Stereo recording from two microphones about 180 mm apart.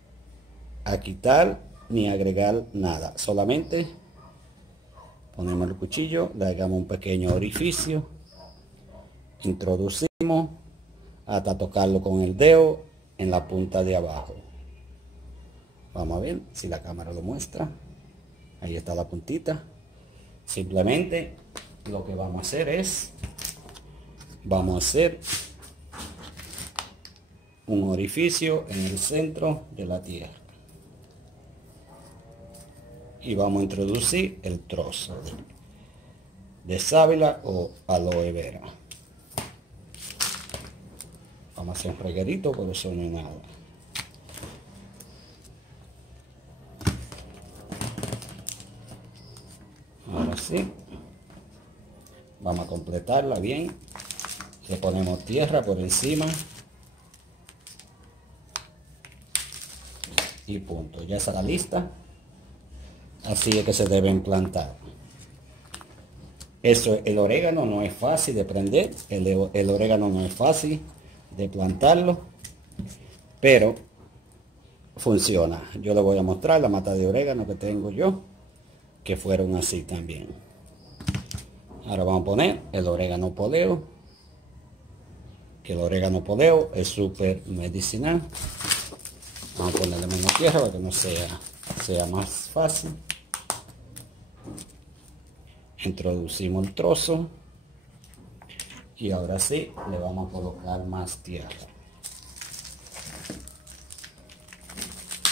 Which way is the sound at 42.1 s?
40° right (ahead or behind).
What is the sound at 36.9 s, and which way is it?
Speech, 45° right (ahead or behind).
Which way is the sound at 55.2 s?
40° right (ahead or behind).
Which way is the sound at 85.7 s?
35° right (ahead or behind).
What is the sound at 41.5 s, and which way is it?
A man's voice, 35° right (ahead or behind).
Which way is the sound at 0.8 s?
30° right (ahead or behind).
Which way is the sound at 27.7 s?
25° right (ahead or behind).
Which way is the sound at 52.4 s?
40° right (ahead or behind).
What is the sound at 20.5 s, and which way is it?
Speech, 45° right (ahead or behind).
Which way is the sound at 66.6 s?
40° right (ahead or behind).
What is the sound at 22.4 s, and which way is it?
Speech, 50° right (ahead or behind).